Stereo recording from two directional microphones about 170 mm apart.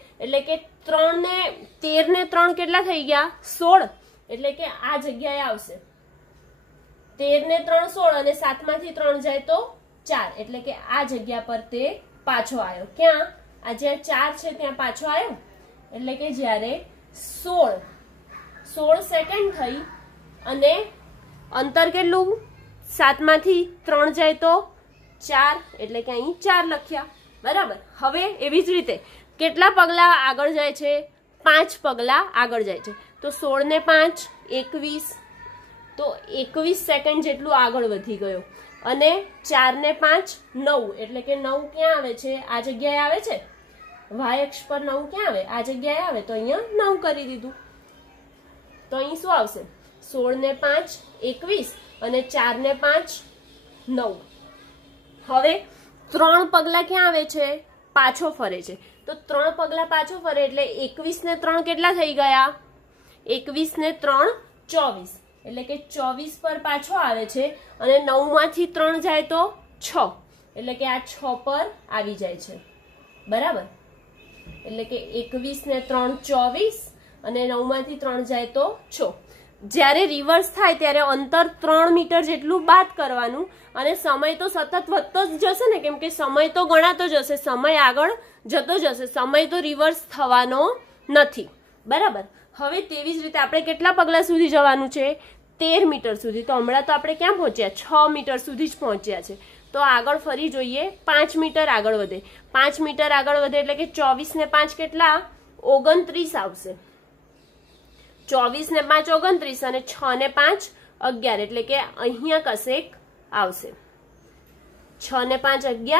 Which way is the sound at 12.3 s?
25° left (ahead or behind).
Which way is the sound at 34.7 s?
20° left (ahead or behind).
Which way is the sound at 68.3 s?
5° left (ahead or behind).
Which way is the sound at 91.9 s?
15° left (ahead or behind).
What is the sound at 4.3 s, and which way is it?
A woman's voice, 25° left (ahead or behind).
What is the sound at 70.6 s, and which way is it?
A woman's voice, 25° left (ahead or behind).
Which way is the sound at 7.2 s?
25° left (ahead or behind).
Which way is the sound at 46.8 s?
25° left (ahead or behind).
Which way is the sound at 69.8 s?
Centre (ahead or behind).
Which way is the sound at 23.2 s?
10° left (ahead or behind).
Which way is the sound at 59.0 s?
20° left (ahead or behind).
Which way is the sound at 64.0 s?
20° left (ahead or behind).